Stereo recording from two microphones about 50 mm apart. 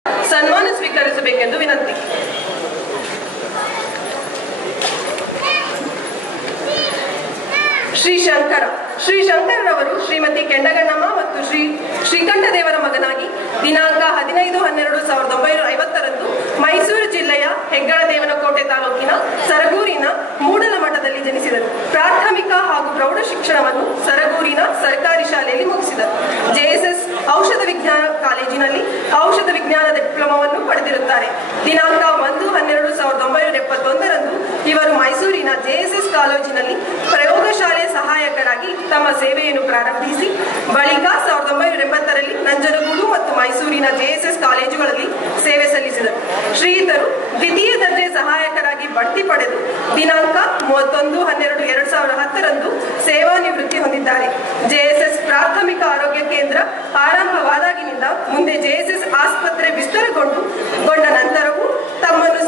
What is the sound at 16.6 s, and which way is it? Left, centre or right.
A woman's voice, left.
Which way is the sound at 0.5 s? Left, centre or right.
Left.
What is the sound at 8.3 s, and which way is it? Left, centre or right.
A woman's voice, left.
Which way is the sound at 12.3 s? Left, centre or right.
Left.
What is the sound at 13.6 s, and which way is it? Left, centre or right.
A woman's voice, left.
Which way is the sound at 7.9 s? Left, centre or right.
Left.